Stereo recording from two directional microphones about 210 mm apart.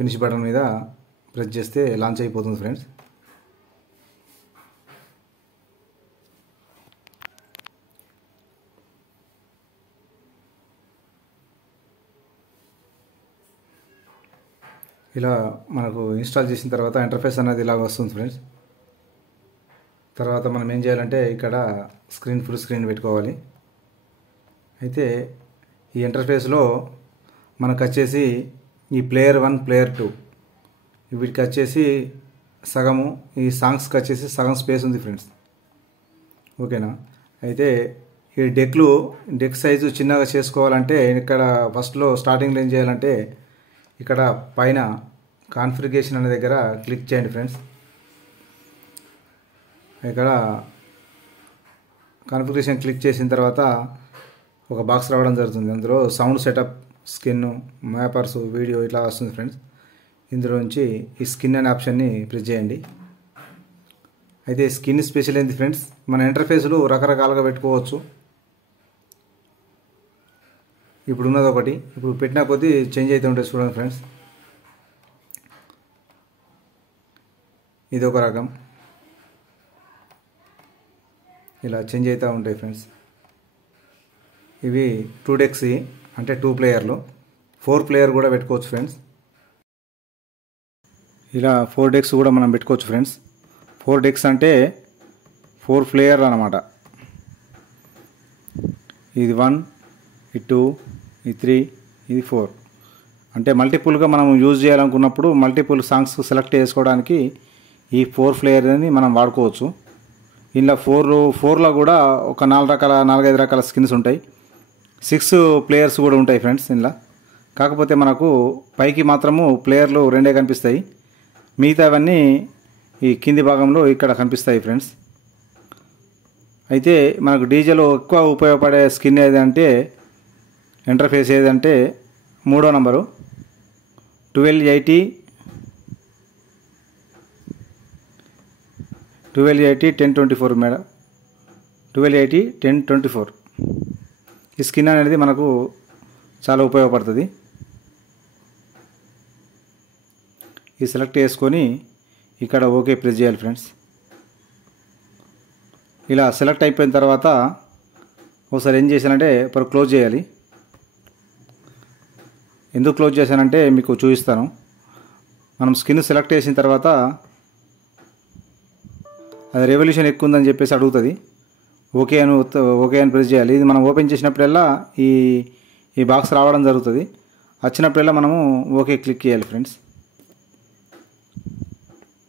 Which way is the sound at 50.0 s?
45° right (ahead or behind).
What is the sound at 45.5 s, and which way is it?
Chewing, 50° right (ahead or behind).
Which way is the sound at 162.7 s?
35° right (ahead or behind).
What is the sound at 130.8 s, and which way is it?
A man's voice, 35° right (ahead or behind).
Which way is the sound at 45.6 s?
50° right (ahead or behind).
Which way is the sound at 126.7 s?
35° right (ahead or behind).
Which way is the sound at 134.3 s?
35° right (ahead or behind).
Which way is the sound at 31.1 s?
45° right (ahead or behind).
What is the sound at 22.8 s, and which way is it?
Speech, 45° right (ahead or behind).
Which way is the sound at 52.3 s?
45° right (ahead or behind).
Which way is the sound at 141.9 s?
40° right (ahead or behind).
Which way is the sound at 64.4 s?
45° right (ahead or behind).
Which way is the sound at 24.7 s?
50° right (ahead or behind).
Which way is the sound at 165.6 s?
35° right (ahead or behind).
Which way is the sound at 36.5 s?
45° right (ahead or behind).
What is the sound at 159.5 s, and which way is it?
Speech, 40° right (ahead or behind).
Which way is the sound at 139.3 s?
35° right (ahead or behind).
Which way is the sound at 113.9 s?
35° right (ahead or behind).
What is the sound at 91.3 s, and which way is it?
A man's voice, 40° right (ahead or behind).